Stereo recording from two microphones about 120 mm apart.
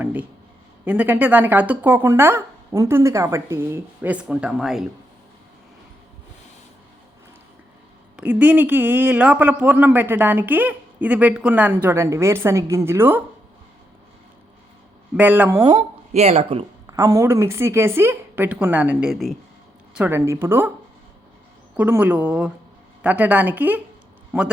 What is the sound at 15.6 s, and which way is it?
Speech, 45° right (ahead or behind).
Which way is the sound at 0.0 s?
15° right (ahead or behind).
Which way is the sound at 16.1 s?
60° right (ahead or behind).